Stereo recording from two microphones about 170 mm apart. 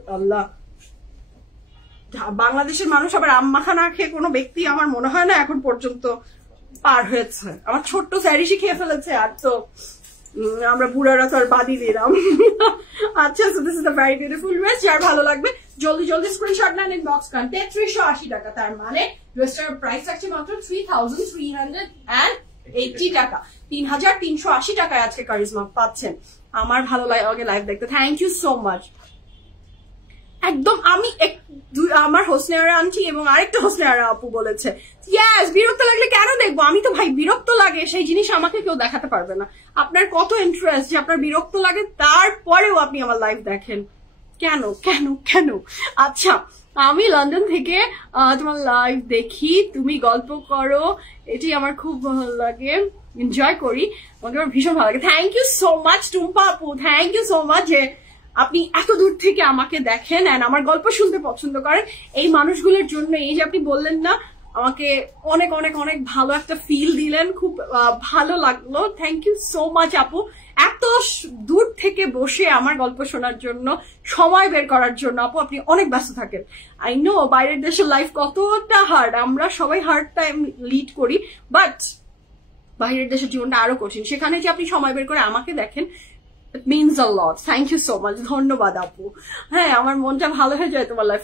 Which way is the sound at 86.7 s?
10° right (ahead or behind).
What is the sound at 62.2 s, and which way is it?
A woman's voice, 10° right (ahead or behind).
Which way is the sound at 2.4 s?
15° right (ahead or behind).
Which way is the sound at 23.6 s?
20° right (ahead or behind).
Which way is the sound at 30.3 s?
10° right (ahead or behind).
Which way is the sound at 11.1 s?
15° right (ahead or behind).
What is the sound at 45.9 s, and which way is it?
A woman's voice, 10° right (ahead or behind).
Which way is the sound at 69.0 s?
10° right (ahead or behind).